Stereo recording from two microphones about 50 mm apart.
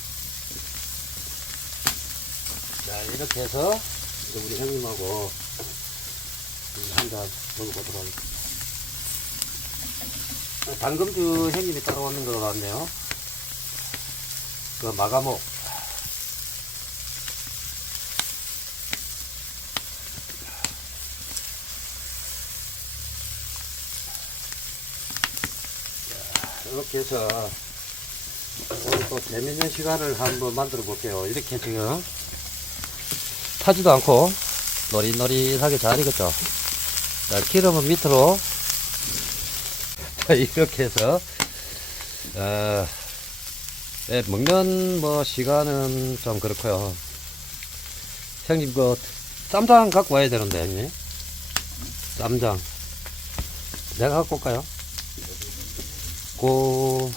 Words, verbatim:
자, 이렇게 해서 이제 우리 형님하고 한잔 먹어보도록 하겠습니다. 방금 그 형님이 따라왔는 것 같네요. 그 마가목. 이렇게 해서 오늘 또 재밌는 시간을 한번 만들어 볼게요. 이렇게 지금 타지도 않고 노릿노릿하게 잘 익었죠. 자, 기름은 밑으로. 자, 이렇게 해서 어, 네, 먹는 뭐 시간은 좀 그렇고요. 형님 그 쌈장 갖고 와야 되는데 형님. 쌈장 내가 갖고 올까요? 고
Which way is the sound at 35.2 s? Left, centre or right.
Centre.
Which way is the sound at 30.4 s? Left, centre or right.
Left.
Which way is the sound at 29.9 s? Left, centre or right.
Centre.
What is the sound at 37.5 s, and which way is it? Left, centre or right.
Speech, centre.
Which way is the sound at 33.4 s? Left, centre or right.
Centre.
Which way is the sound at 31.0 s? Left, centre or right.
Centre.